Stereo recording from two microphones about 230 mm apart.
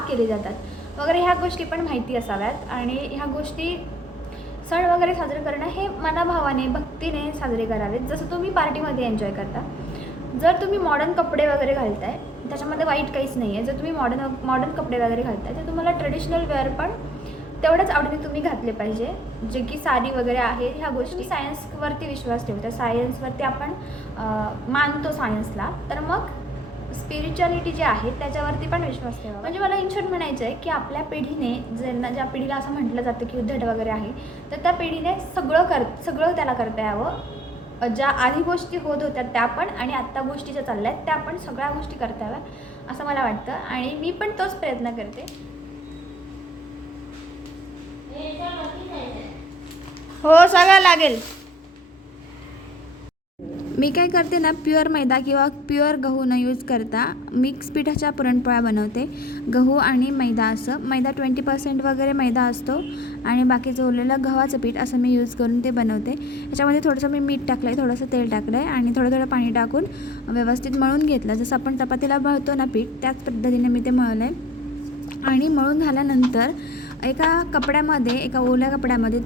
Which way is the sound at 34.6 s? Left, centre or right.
Centre.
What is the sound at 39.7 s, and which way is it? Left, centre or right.
A woman's voice, centre.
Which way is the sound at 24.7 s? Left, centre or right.
Centre.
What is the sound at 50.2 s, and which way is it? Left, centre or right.
A woman's voice, centre.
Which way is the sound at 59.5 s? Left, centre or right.
Left.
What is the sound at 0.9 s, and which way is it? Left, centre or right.
A woman's voice, centre.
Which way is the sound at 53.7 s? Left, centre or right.
Left.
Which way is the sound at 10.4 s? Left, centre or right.
Centre.